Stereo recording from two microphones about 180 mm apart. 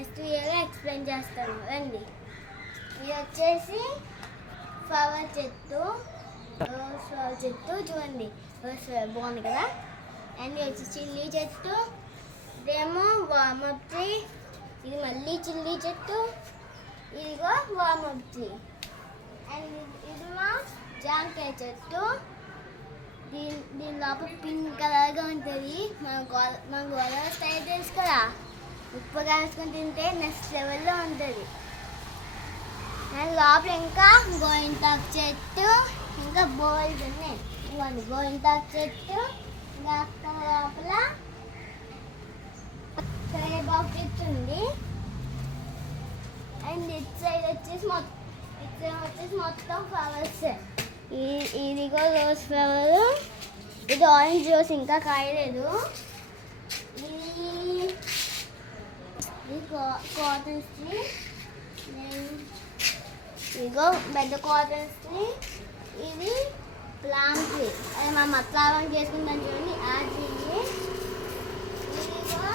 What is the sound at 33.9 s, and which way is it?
A child's voice, 20° left (ahead or behind).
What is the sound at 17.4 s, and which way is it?
Speech, 10° right (ahead or behind).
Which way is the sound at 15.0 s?
30° right (ahead or behind).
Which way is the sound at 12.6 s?
60° right (ahead or behind).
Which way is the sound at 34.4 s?
40° left (ahead or behind).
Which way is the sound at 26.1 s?
40° left (ahead or behind).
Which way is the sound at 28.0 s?
5° right (ahead or behind).